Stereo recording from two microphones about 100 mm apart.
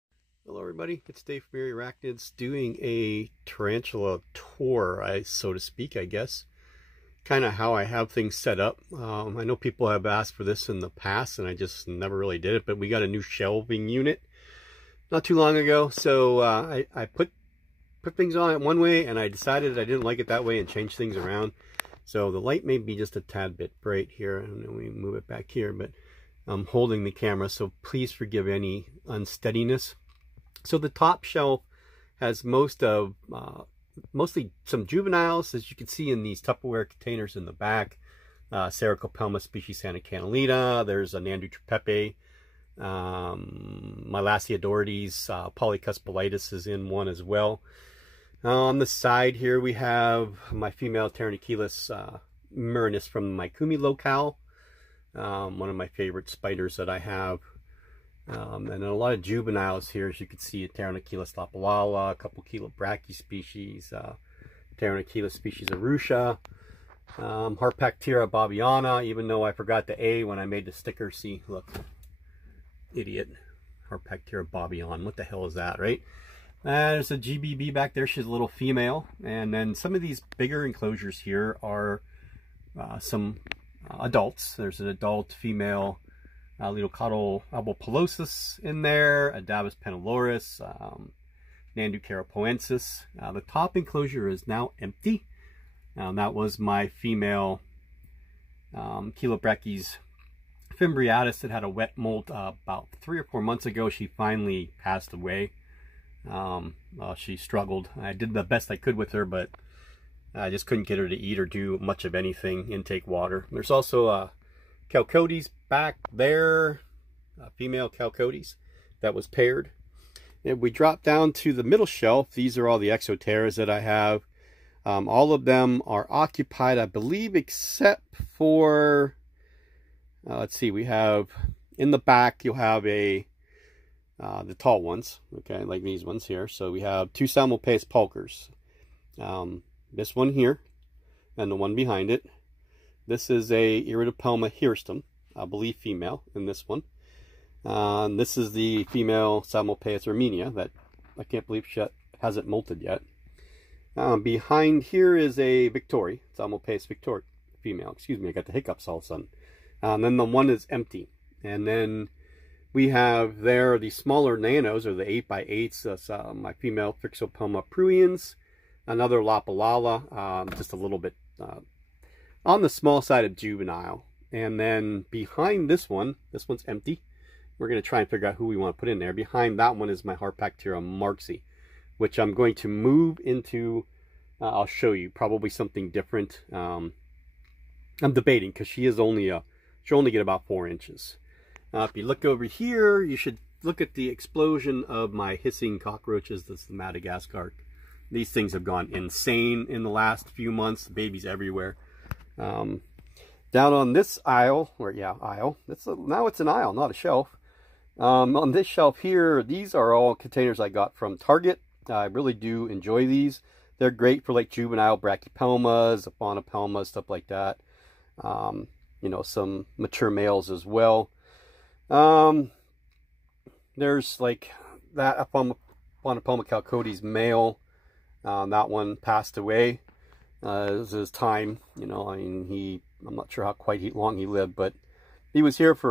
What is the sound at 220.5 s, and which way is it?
Speech, 20° right (ahead or behind).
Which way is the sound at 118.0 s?
30° right (ahead or behind).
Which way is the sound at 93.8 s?
15° left (ahead or behind).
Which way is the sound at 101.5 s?
5° right (ahead or behind).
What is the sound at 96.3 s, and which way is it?
Speech, 10° right (ahead or behind).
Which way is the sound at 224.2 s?
15° right (ahead or behind).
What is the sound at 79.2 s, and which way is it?
Speech, 5° left (ahead or behind).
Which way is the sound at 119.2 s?
15° right (ahead or behind).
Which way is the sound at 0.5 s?
Centre (ahead or behind).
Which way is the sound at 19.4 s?
25° right (ahead or behind).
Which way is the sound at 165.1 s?
5° left (ahead or behind).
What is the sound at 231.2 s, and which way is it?
Speech, 20° left (ahead or behind).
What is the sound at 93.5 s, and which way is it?
Speech, 20° right (ahead or behind).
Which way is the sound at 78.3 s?
15° left (ahead or behind).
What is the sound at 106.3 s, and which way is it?
Speech, 25° left (ahead or behind).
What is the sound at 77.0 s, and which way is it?
Speech, 15° right (ahead or behind).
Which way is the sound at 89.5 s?
5° right (ahead or behind).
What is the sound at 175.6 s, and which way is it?
Speech, 20° right (ahead or behind).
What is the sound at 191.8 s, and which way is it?
Speech, 15° right (ahead or behind).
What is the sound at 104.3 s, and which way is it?
Speech, 15° right (ahead or behind).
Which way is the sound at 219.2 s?
10° left (ahead or behind).